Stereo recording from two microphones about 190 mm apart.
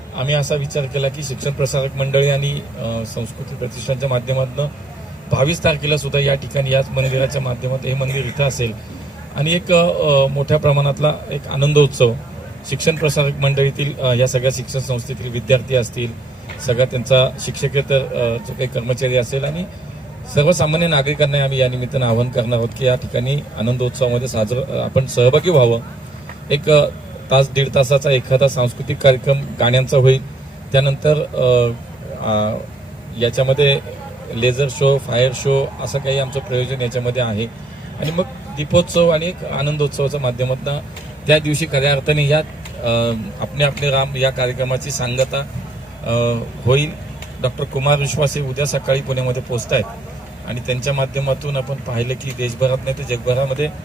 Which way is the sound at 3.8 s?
25° left (ahead or behind).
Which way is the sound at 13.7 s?
25° left (ahead or behind).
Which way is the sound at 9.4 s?
25° left (ahead or behind).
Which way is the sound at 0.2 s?
25° left (ahead or behind).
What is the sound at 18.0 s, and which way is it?
A man's voice, 25° left (ahead or behind).